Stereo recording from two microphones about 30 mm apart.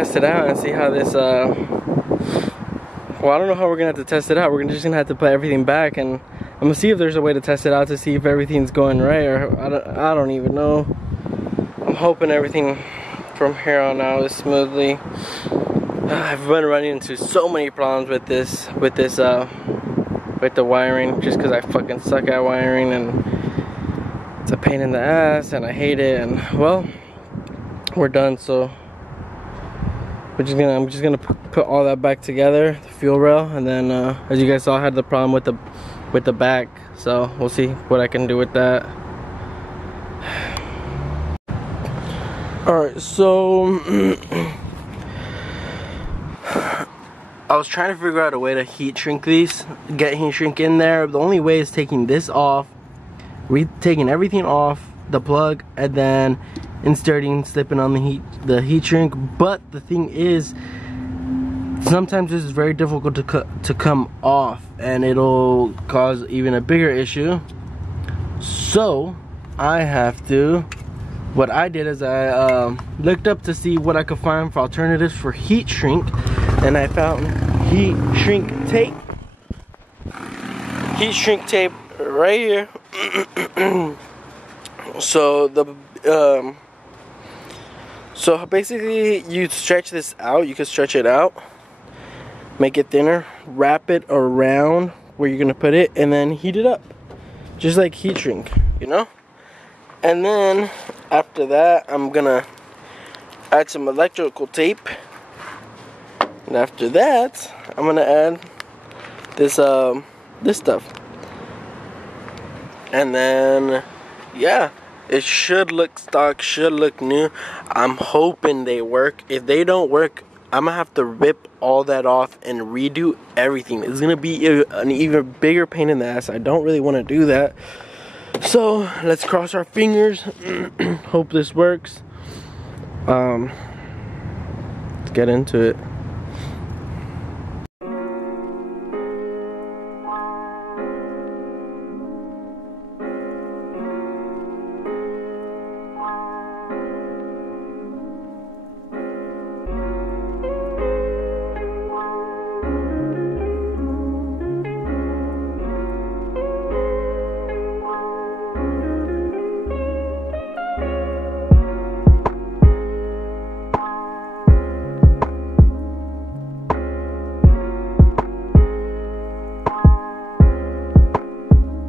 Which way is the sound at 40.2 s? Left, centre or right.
Right.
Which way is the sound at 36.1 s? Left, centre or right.
Right.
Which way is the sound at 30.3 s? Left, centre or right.
Right.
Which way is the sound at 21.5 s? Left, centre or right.
Right.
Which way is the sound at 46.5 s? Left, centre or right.
Centre.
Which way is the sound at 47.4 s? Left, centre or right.
Right.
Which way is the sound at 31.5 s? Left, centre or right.
Centre.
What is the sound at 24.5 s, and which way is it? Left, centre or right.
Speech, right.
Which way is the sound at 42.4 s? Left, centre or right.
Right.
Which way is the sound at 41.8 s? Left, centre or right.
Right.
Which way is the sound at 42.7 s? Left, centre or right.
Centre.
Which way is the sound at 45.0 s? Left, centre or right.
Right.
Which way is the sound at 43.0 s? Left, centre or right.
Centre.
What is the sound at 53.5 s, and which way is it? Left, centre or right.
Speech, right.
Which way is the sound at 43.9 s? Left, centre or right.
Centre.